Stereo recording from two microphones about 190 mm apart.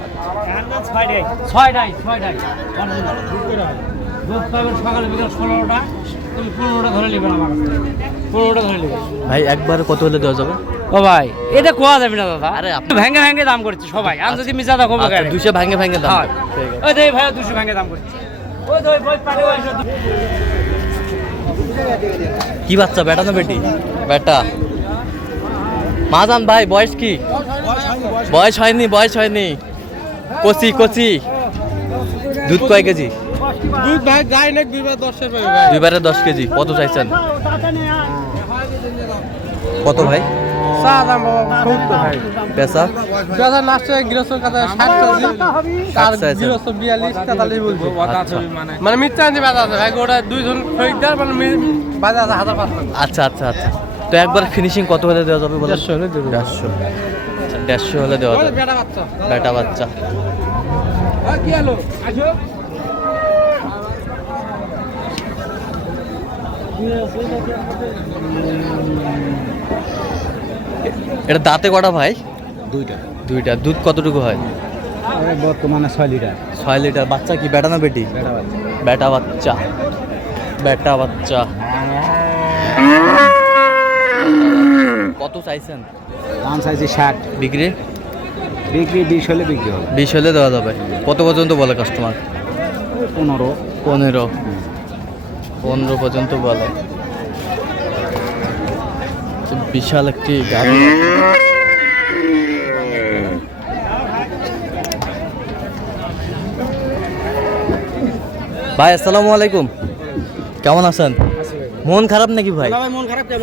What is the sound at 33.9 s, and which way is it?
Speech, 40° left (ahead or behind).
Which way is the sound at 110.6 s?
20° right (ahead or behind).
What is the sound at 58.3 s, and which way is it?
A man's voice, 50° left (ahead or behind).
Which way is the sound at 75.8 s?
60° right (ahead or behind).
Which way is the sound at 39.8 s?
15° right (ahead or behind).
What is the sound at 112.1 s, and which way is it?
Speech, 25° right (ahead or behind).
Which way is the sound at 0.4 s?
35° left (ahead or behind).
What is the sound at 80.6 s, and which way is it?
Speech, 15° right (ahead or behind).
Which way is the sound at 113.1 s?
45° right (ahead or behind).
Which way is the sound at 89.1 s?
5° right (ahead or behind).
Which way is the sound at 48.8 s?
5° left (ahead or behind).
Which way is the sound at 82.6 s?
5° left (ahead or behind).